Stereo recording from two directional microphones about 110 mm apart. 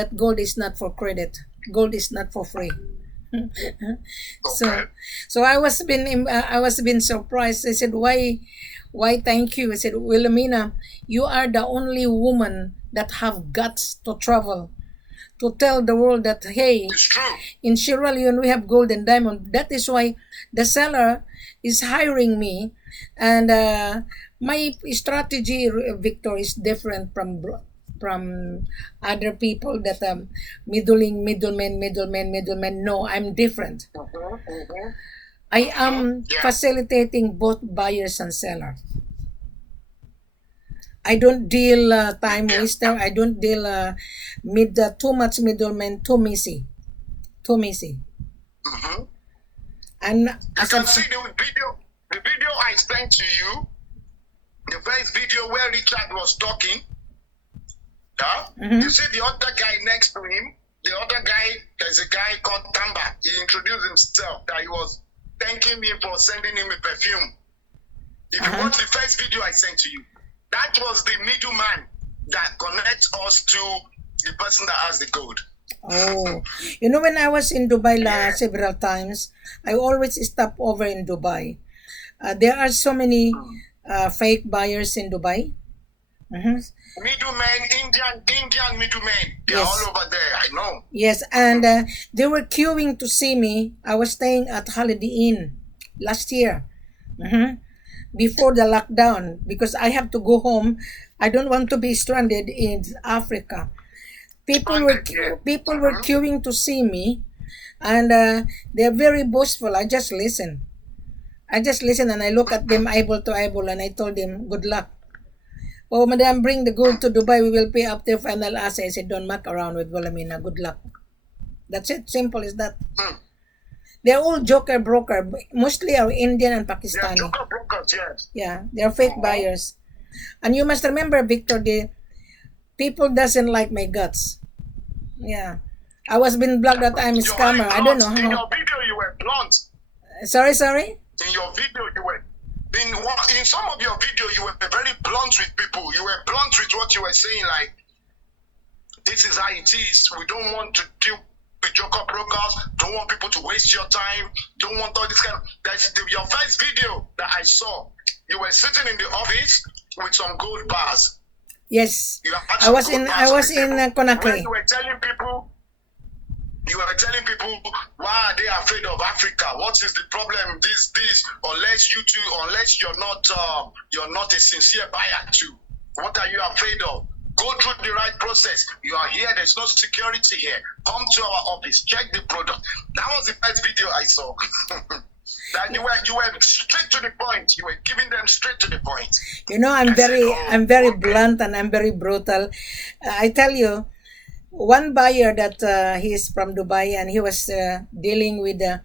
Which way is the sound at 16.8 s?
15° left (ahead or behind).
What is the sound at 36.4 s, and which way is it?
Speech, centre (ahead or behind).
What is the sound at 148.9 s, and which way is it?
Speech, 15° left (ahead or behind).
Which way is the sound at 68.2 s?
15° left (ahead or behind).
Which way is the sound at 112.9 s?
Centre (ahead or behind).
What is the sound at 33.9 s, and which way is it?
Speech, 15° left (ahead or behind).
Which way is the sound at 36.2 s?
15° left (ahead or behind).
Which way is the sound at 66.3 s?
15° left (ahead or behind).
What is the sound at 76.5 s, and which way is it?
Speech, centre (ahead or behind).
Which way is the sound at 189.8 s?
15° left (ahead or behind).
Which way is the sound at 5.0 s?
Centre (ahead or behind).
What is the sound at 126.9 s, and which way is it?
Speech, 15° left (ahead or behind).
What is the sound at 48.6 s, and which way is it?
Speech, 15° left (ahead or behind).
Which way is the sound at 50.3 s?
15° left (ahead or behind).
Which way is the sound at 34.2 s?
Centre (ahead or behind).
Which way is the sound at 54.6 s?
15° left (ahead or behind).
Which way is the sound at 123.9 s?
Centre (ahead or behind).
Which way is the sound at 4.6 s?
15° left (ahead or behind).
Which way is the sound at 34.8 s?
Centre (ahead or behind).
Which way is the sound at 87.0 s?
15° left (ahead or behind).